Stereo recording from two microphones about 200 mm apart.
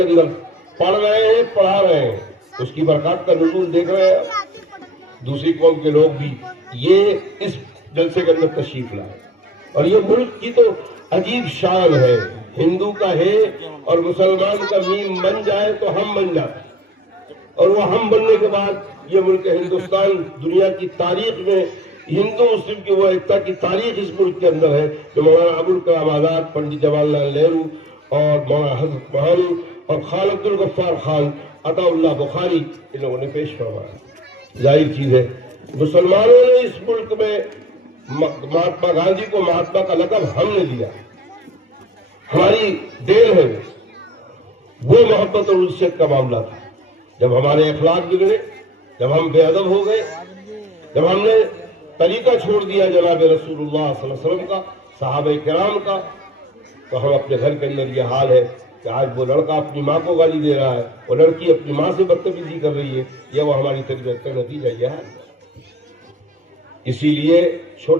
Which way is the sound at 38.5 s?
30° right (ahead or behind).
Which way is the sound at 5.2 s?
35° right (ahead or behind).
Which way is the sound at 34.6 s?
35° right (ahead or behind).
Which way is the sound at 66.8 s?
35° right (ahead or behind).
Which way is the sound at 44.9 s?
35° right (ahead or behind).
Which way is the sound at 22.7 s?
30° right (ahead or behind).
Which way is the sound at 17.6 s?
35° right (ahead or behind).